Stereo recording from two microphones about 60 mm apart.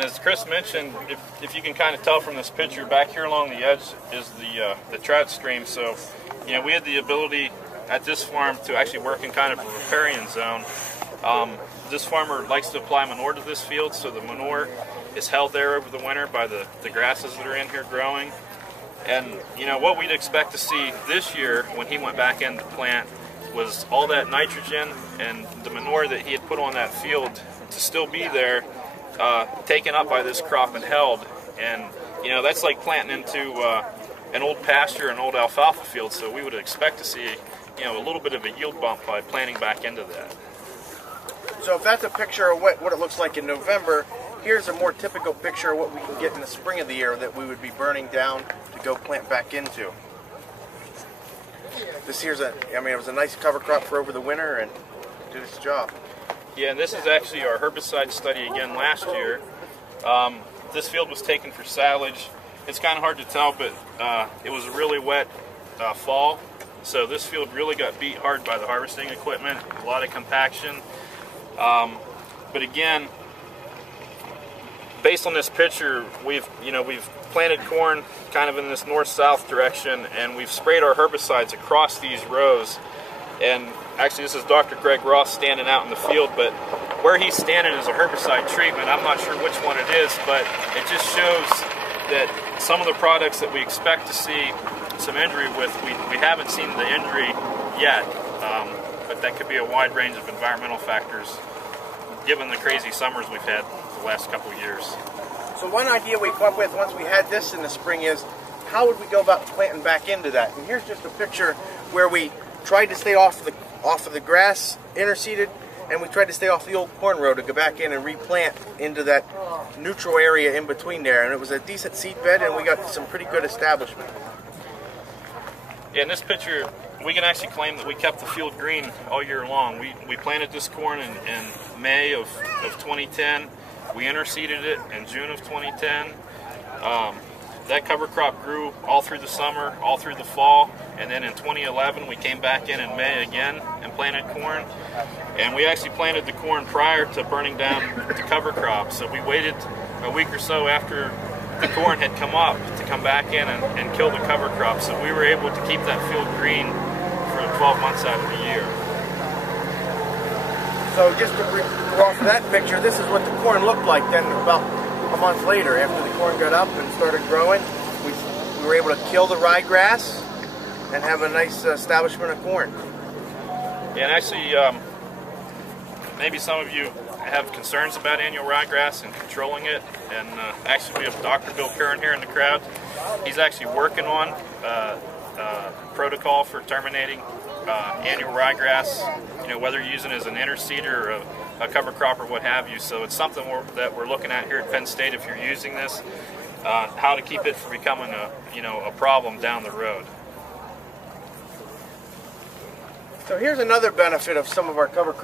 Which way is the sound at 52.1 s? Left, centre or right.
Centre.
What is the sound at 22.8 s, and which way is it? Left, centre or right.
Speech, centre.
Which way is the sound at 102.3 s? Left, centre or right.
Centre.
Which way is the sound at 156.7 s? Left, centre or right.
Right.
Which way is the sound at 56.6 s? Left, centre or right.
Centre.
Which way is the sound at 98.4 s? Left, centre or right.
Centre.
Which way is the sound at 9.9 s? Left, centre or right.
Right.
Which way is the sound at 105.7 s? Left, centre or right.
Left.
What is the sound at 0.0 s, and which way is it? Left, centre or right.
Speech, centre.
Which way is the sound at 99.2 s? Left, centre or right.
Centre.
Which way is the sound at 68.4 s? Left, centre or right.
Centre.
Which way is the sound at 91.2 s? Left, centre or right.
Centre.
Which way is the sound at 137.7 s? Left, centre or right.
Centre.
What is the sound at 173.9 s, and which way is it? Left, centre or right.
Speech, centre.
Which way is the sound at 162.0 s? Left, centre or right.
Left.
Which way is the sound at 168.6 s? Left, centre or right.
Centre.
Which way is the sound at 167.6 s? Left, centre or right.
Right.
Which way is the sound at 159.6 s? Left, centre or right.
Right.